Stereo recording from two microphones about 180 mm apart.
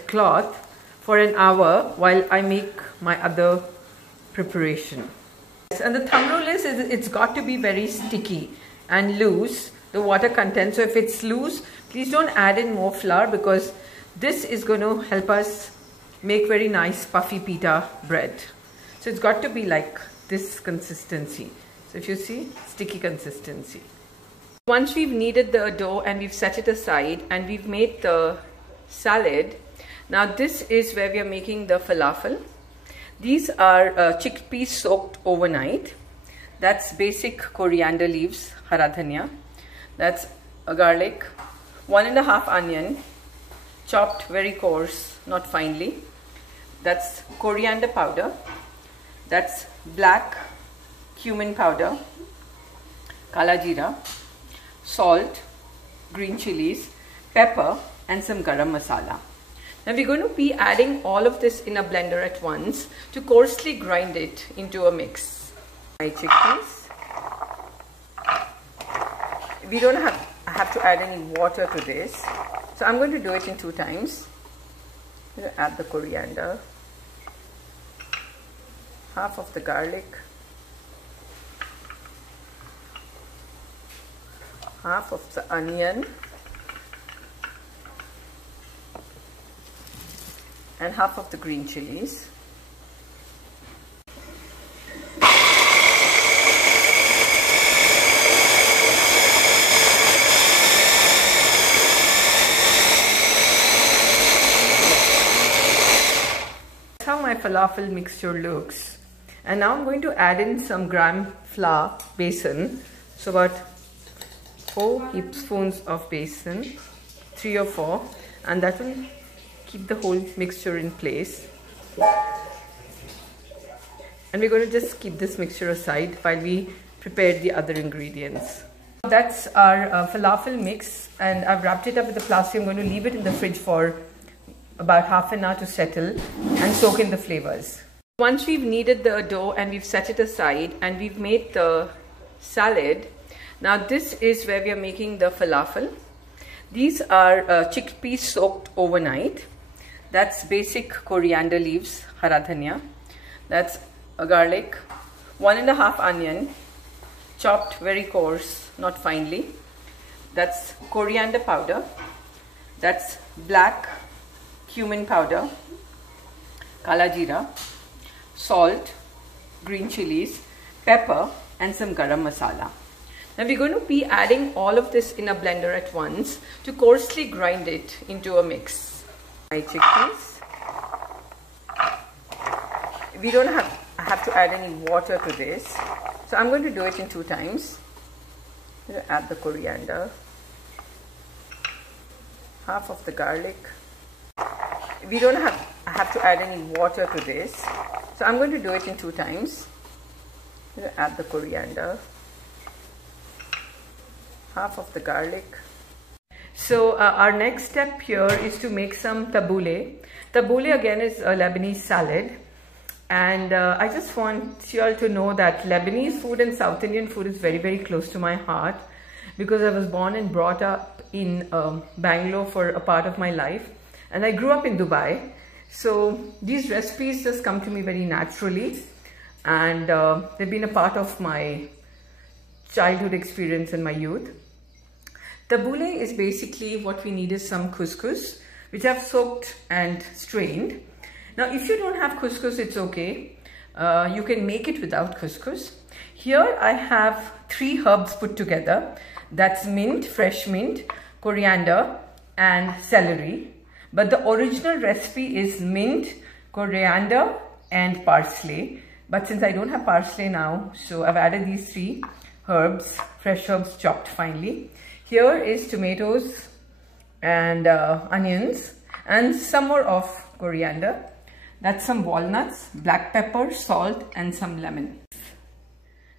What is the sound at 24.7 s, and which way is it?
A woman's voice, centre (ahead or behind).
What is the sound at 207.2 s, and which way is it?
A woman's voice, 10° right (ahead or behind).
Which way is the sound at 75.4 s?
15° left (ahead or behind).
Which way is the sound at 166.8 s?
5° right (ahead or behind).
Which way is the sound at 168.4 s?
5° right (ahead or behind).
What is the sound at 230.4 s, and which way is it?
Speech, 10° right (ahead or behind).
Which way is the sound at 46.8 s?
Centre (ahead or behind).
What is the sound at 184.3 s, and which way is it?
A woman's voice, 10° left (ahead or behind).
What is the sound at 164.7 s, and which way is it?
Speech, 10° right (ahead or behind).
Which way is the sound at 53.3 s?
5° right (ahead or behind).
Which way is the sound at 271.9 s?
10° right (ahead or behind).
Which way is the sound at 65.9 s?
10° left (ahead or behind).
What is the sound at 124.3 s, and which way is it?
Speech, 5° left (ahead or behind).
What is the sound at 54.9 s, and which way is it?
A woman's voice, 5° right (ahead or behind).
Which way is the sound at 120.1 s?
Centre (ahead or behind).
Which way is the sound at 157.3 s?
5° right (ahead or behind).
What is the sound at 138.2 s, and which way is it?
A woman's voice, centre (ahead or behind).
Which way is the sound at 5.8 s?
Centre (ahead or behind).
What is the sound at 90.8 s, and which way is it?
A woman's voice, 15° left (ahead or behind).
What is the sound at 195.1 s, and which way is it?
A woman's voice, 15° left (ahead or behind).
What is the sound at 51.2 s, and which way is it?
A woman's voice, 5° right (ahead or behind).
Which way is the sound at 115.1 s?
Centre (ahead or behind).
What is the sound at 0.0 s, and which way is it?
Speech, 5° right (ahead or behind).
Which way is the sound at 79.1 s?
15° left (ahead or behind).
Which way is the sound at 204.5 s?
15° left (ahead or behind).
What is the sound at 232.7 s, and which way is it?
Speech, 10° right (ahead or behind).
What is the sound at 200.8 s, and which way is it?
A woman's voice, 15° left (ahead or behind).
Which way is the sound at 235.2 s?
15° right (ahead or behind).